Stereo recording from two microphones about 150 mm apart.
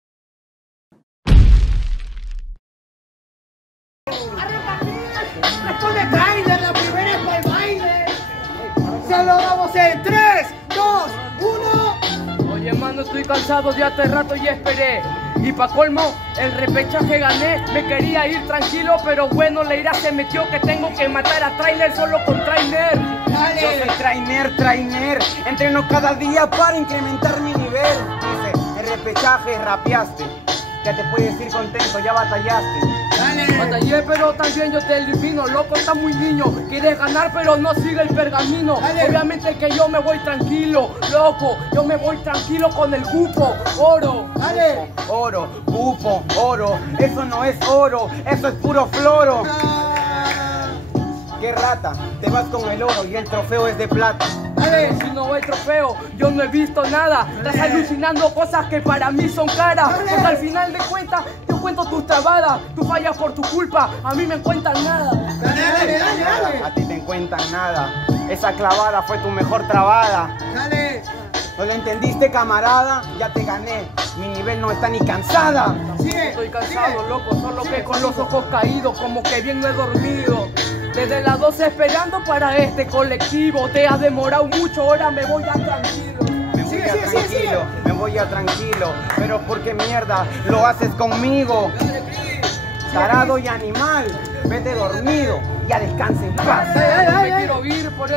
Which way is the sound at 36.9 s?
20° right (ahead or behind).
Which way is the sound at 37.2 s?
15° right (ahead or behind).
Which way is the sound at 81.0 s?
10° right (ahead or behind).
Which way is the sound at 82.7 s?
20° right (ahead or behind).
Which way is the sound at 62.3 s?
30° right (ahead or behind).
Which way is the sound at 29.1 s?
10° left (ahead or behind).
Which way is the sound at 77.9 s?
20° left (ahead or behind).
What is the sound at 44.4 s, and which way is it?
Music, 20° left (ahead or behind).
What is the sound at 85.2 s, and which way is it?
Music, 50° left (ahead or behind).